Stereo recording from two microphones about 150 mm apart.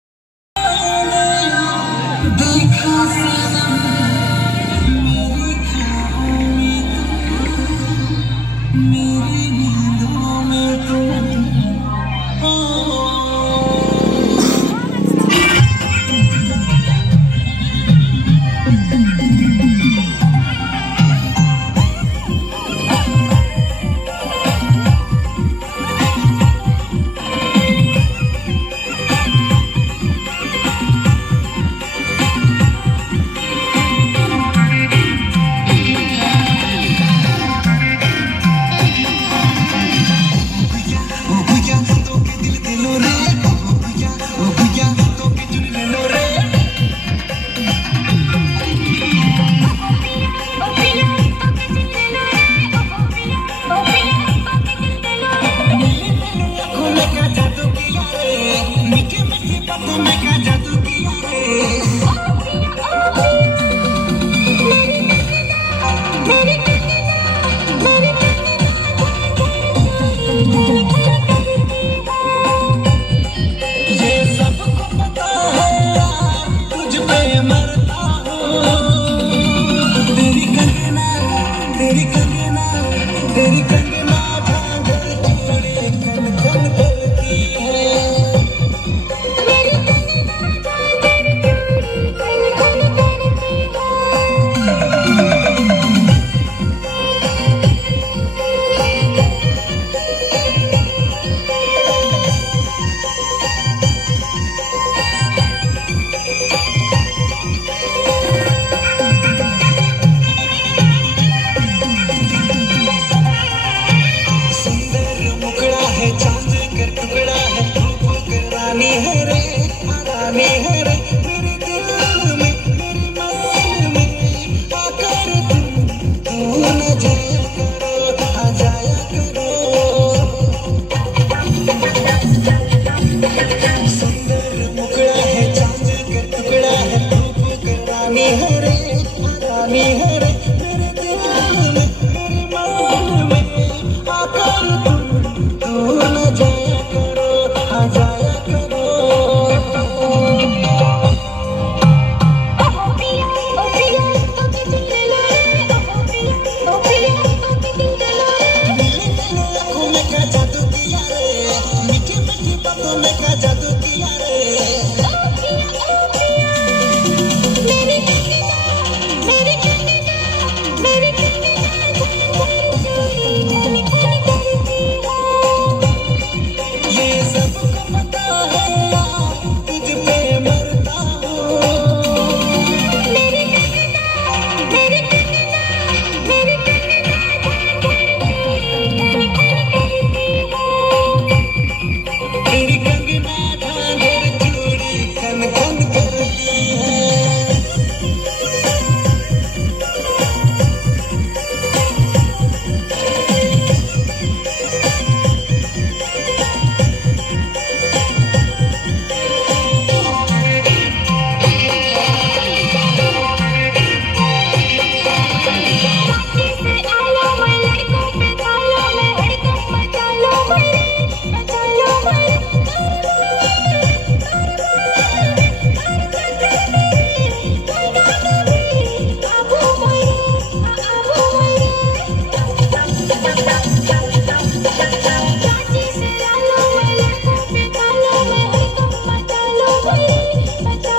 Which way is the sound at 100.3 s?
80° right.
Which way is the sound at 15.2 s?
60° left (ahead or behind).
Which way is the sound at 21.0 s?
20° left (ahead or behind).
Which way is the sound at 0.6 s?
15° left (ahead or behind).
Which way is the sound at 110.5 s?
10° right (ahead or behind).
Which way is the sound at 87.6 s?
30° left (ahead or behind).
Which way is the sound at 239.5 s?
50° right (ahead or behind).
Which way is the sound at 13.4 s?
50° left (ahead or behind).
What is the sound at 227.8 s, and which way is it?
Music, 55° right (ahead or behind).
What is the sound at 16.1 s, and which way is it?
Music, 75° left (ahead or behind).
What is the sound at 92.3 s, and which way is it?
Music, 10° right (ahead or behind).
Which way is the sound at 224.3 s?
60° right (ahead or behind).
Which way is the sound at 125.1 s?
20° right (ahead or behind).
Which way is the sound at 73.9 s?
Centre (ahead or behind).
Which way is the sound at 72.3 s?
15° right (ahead or behind).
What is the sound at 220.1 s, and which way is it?
Music, 25° right (ahead or behind).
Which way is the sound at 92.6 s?
30° right (ahead or behind).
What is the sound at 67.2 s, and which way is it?
Music, 30° right (ahead or behind).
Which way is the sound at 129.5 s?
20° right (ahead or behind).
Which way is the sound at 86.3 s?
25° left (ahead or behind).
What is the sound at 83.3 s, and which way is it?
Music, 20° left (ahead or behind).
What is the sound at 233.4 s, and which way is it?
Music, 55° right (ahead or behind).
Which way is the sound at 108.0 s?
15° right (ahead or behind).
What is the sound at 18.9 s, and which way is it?
Music, 90° left.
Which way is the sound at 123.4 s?
20° right (ahead or behind).